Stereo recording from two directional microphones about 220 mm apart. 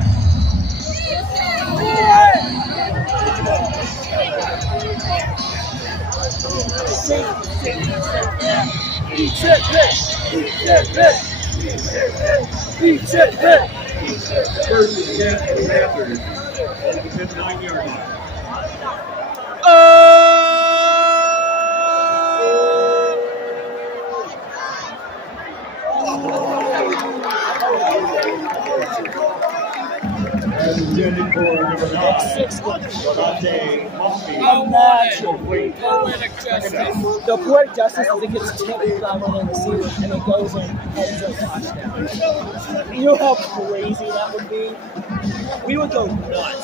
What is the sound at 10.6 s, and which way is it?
Speech, 60° right (ahead or behind).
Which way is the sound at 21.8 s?
35° right (ahead or behind).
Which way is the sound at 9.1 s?
60° right (ahead or behind).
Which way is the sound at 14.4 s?
55° right (ahead or behind).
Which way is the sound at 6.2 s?
55° right (ahead or behind).